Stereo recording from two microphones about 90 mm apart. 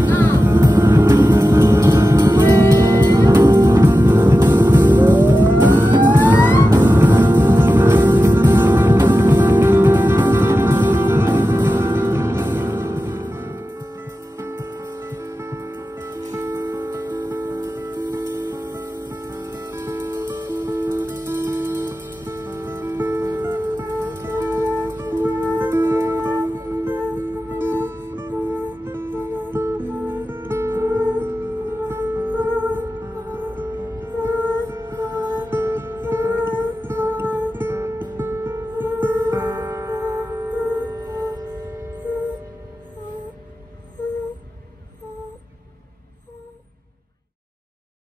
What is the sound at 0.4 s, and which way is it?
Music, 25° right (ahead or behind).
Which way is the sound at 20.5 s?
25° right (ahead or behind).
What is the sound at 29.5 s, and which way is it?
Music, 30° right (ahead or behind).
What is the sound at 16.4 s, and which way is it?
Music, 30° right (ahead or behind).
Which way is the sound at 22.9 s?
25° right (ahead or behind).